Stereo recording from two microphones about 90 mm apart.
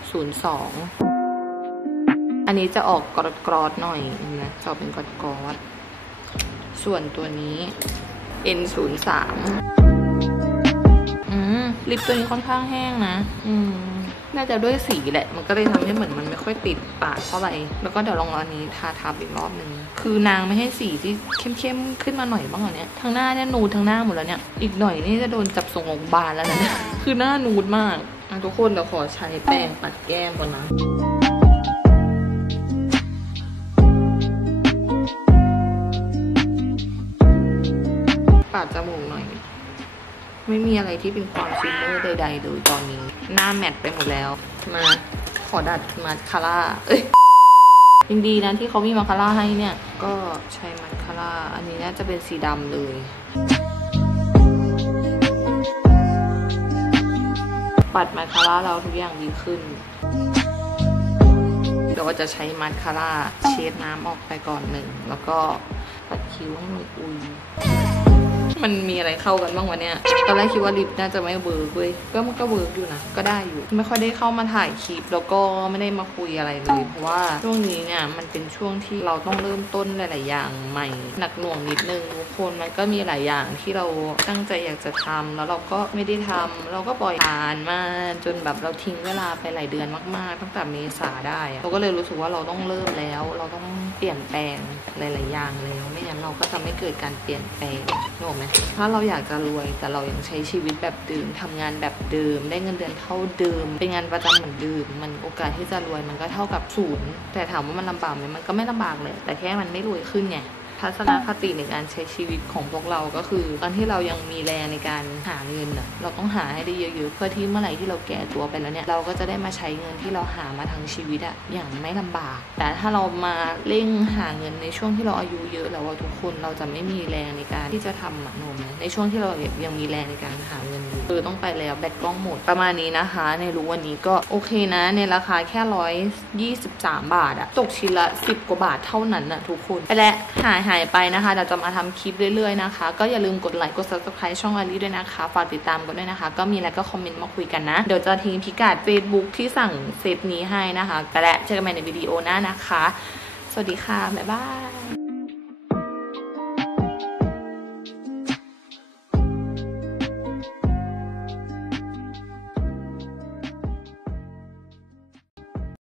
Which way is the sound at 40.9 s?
Centre (ahead or behind).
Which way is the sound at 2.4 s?
20° right (ahead or behind).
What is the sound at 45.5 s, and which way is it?
Speech, 20° right (ahead or behind).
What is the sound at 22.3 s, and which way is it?
Speech, 15° left (ahead or behind).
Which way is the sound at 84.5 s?
Centre (ahead or behind).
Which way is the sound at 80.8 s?
15° right (ahead or behind).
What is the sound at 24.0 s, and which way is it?
Speech, 15° left (ahead or behind).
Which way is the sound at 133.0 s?
5° left (ahead or behind).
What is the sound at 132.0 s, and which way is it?
Speech, 15° left (ahead or behind).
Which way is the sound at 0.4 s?
15° right (ahead or behind).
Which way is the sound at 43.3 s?
20° left (ahead or behind).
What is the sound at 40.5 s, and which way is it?
Speech, 15° right (ahead or behind).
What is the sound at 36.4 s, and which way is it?
Music, centre (ahead or behind).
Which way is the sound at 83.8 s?
20° left (ahead or behind).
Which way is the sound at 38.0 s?
Centre (ahead or behind).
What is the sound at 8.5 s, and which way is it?
Speech, 5° right (ahead or behind).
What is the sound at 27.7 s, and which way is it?
Speech, 10° left (ahead or behind).